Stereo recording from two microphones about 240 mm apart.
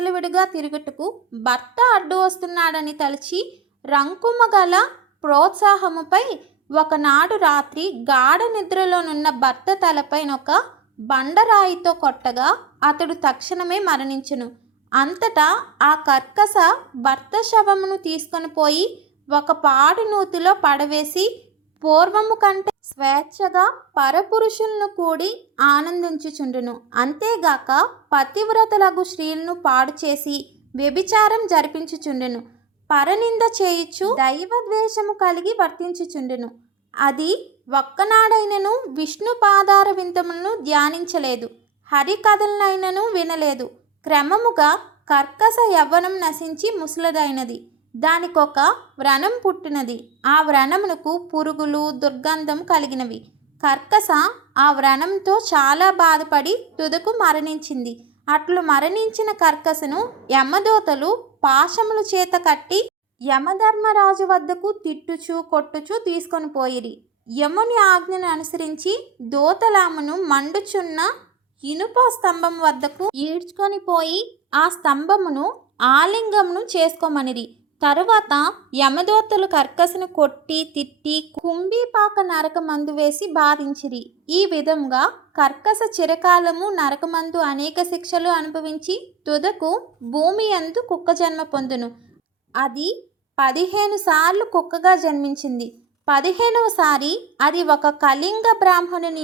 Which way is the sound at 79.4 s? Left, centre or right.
Right.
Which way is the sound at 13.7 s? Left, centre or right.
Centre.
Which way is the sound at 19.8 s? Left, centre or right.
Centre.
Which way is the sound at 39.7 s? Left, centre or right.
Right.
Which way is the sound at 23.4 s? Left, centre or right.
Right.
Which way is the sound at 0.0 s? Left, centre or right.
Right.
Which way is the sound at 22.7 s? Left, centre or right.
Right.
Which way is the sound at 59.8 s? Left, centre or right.
Centre.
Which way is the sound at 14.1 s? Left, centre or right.
Centre.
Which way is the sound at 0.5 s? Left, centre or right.
Right.